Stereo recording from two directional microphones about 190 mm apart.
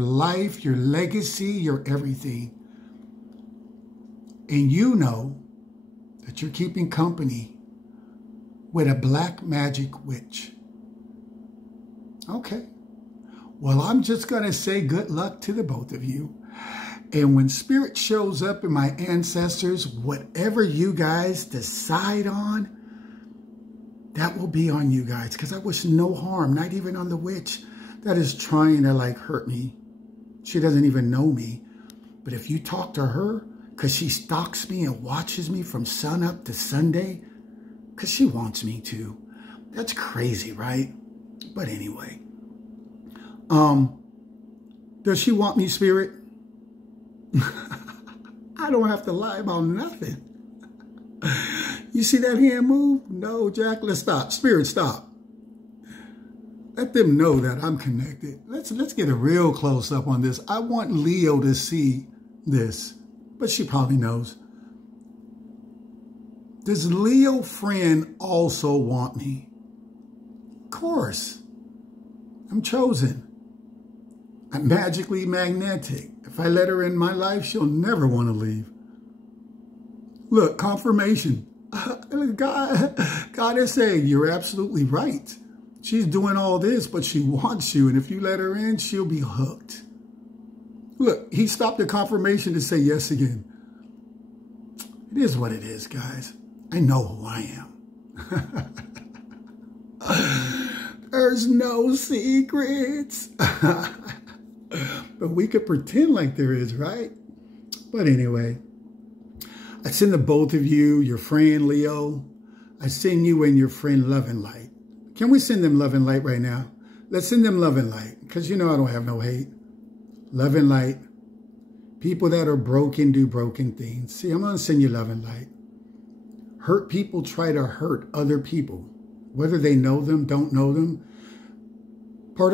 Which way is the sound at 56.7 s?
15° right (ahead or behind).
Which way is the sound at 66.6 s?
15° right (ahead or behind).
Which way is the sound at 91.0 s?
15° right (ahead or behind).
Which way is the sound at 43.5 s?
10° right (ahead or behind).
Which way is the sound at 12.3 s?
15° right (ahead or behind).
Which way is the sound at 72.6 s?
15° right (ahead or behind).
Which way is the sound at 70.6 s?
15° right (ahead or behind).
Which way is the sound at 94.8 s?
10° right (ahead or behind).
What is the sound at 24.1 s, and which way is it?
Speech, 15° right (ahead or behind).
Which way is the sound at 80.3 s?
15° right (ahead or behind).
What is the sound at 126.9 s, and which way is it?
A man's voice, 10° right (ahead or behind).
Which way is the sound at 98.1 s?
10° right (ahead or behind).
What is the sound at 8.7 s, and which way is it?
Speech, 15° right (ahead or behind).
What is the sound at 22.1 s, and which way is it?
Speech, 15° right (ahead or behind).